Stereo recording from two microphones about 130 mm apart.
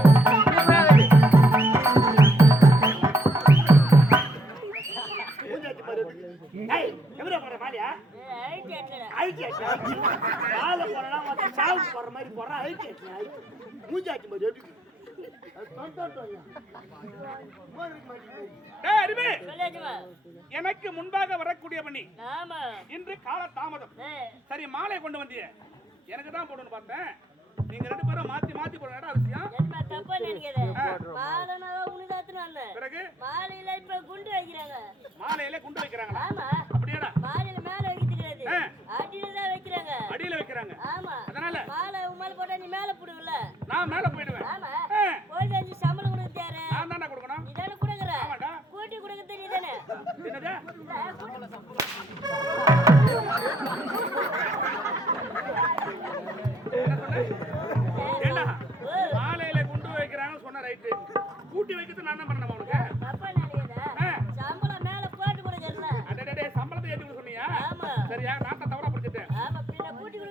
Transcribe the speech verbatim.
எனக்கு முன்பாக வரக்கூடிய பண்ணி இன்று கால தாமதம். சரி, மாலை கொண்டு வந்திய எனக்கு தான் போடணும் பார்த்தேன். நீங்க ரெண்டு பேரும் மாத்தி மாத்தி போடுற அவசியம் தப்பா நினைக்கிறேன். பிறகு மாலையில இப்ப குண்டு வைக்கிறாங்க. மாலையில குண்டு வைக்கிறாங்க. ஆமா, அப்படியேடா. மாலையில மேல வைக்க தெரியாது, அடியில தான் வைக்கிறாங்க. அடியில வைக்கிறாங்க. ஆமா, அதனால மாலை உமால போட்டா நீ மேல போடுவல. நான் மேல போய்டுவேன். ஆமா, போய் அஞ்சு சம்பளம் கொடுக்க தேர. நான் தான கொடுக்கணும். நீ தான கொடுக்கற. ஆமாடா, கூட்டி கொடுக்க தெரியுதானே? என்னடா சம்பள சம்பளம். என்ன மாலையில குண்டு வைக்கிறாங்க சொன்ன ரைட். கூட்டி வைக்கிறது நான் என்ன பண்ணணும் உனக்கு? தப்பா நினைக்கிறேன். சம்பளம் மேல போட்டு கொடுக்கறல. அடடே, சம்பளத்தை ஏத்தி கொடுக்க சொன்னியா? ஆமா. சரியா, நான் தவறா படிச்சிட்டேன். ஆமா, பின்ன கூட்டி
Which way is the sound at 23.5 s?
5° left (ahead or behind).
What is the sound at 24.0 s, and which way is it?
A woman's voice, 5° right (ahead or behind).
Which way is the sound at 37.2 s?
20° right (ahead or behind).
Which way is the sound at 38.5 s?
10° right (ahead or behind).